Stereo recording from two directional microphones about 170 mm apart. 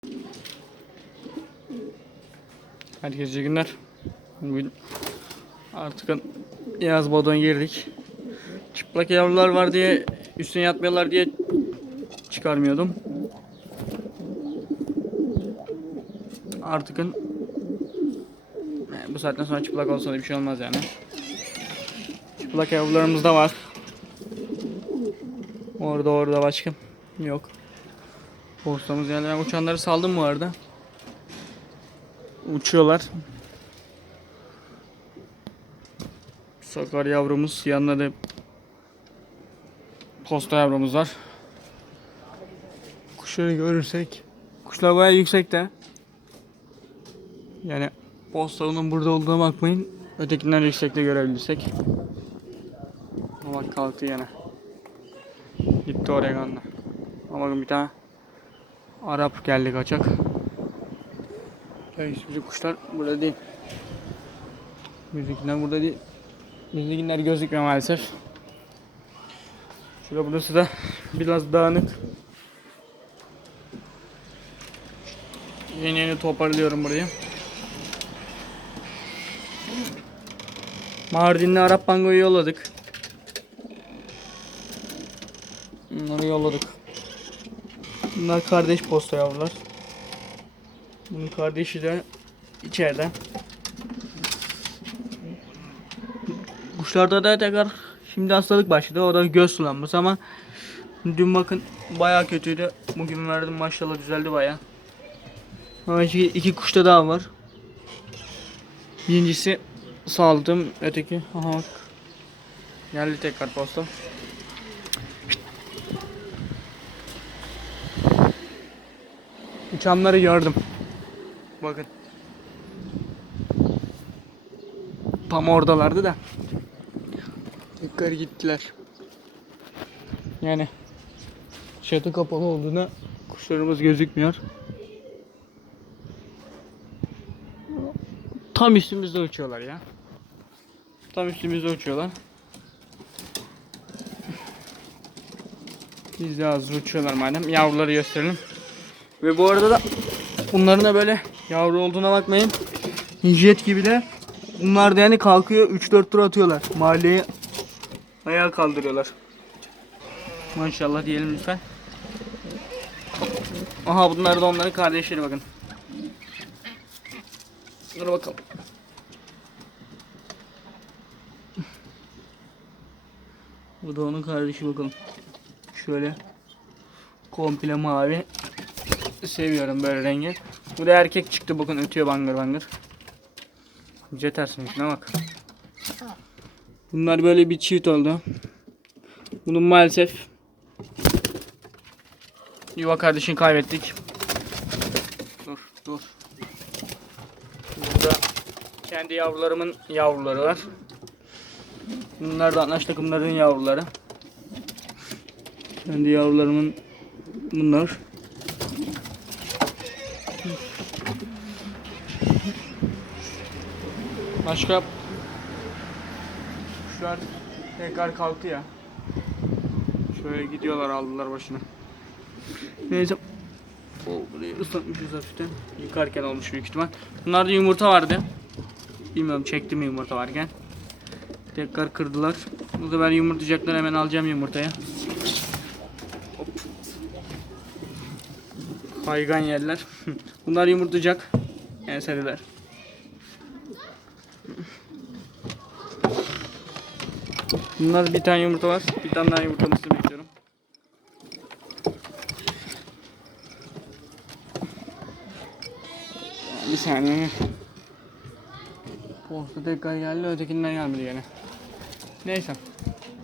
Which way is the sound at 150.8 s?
15° right (ahead or behind).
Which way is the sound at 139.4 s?
20° left (ahead or behind).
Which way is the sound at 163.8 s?
5° right (ahead or behind).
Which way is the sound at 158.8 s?
5° left (ahead or behind).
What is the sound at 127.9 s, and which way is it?
Speech, 30° right (ahead or behind).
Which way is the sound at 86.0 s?
30° left (ahead or behind).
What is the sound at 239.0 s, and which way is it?
Speech, 5° right (ahead or behind).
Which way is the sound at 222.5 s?
10° right (ahead or behind).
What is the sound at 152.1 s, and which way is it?
Speech, 25° right (ahead or behind).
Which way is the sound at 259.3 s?
20° left (ahead or behind).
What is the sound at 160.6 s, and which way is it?
Speech, 5° left (ahead or behind).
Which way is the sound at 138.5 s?
40° left (ahead or behind).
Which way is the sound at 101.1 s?
15° left (ahead or behind).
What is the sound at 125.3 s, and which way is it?
Speech, 5° right (ahead or behind).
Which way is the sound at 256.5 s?
20° right (ahead or behind).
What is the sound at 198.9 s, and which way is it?
Speech, 10° right (ahead or behind).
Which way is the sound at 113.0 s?
5° right (ahead or behind).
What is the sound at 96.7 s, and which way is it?
Speech, 5° right (ahead or behind).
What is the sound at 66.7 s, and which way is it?
Speech, 35° left (ahead or behind).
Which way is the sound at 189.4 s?
Centre (ahead or behind).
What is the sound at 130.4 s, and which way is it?
Speech, 50° left (ahead or behind).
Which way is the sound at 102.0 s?
Centre (ahead or behind).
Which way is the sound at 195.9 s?
15° right (ahead or behind).